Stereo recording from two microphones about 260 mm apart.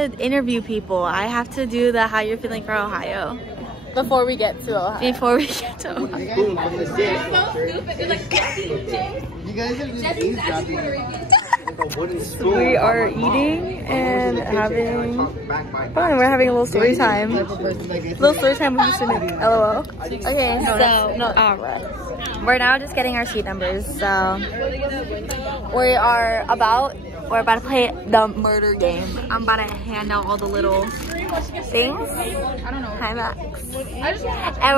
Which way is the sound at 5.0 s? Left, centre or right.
Centre.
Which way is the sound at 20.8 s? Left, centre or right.
Left.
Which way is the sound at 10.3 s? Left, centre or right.
Right.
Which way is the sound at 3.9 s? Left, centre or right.
Centre.